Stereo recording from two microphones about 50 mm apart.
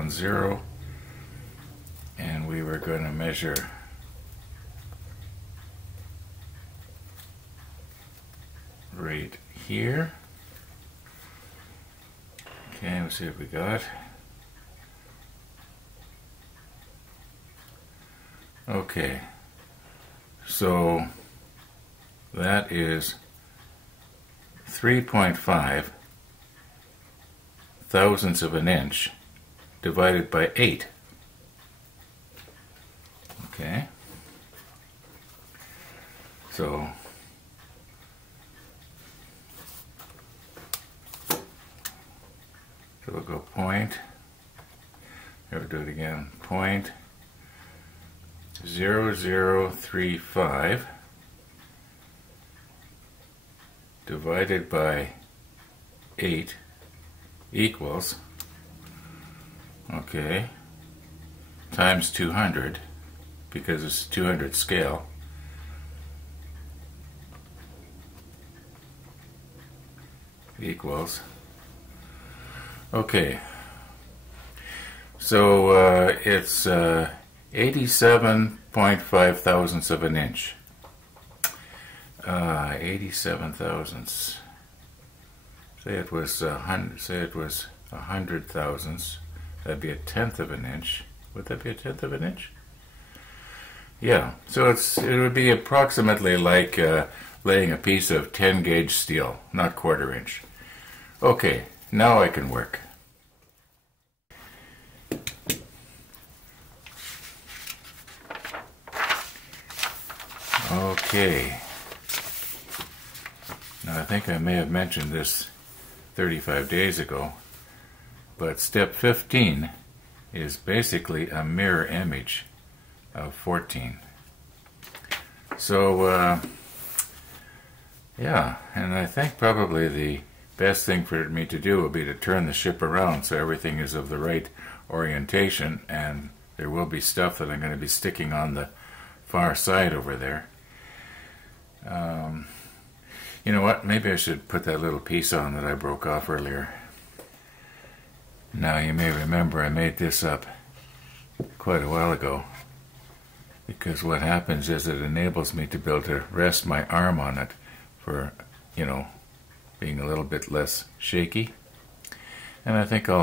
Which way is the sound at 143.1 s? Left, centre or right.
Left.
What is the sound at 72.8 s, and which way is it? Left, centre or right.
Speech, left.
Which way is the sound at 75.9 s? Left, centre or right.
Left.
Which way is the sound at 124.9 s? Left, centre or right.
Centre.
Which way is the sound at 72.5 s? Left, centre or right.
Left.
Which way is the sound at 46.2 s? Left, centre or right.
Left.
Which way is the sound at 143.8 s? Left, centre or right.
Left.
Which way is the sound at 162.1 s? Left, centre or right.
Left.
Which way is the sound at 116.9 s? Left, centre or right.
Left.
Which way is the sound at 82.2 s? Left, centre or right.
Left.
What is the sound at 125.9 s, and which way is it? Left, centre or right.
Speech, centre.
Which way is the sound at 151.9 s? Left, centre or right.
Left.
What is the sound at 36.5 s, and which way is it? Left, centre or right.
Speech, left.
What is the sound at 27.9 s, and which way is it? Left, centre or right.
Speech, left.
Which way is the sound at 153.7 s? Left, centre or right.
Left.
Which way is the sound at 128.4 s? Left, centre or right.
Left.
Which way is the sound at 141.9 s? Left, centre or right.
Left.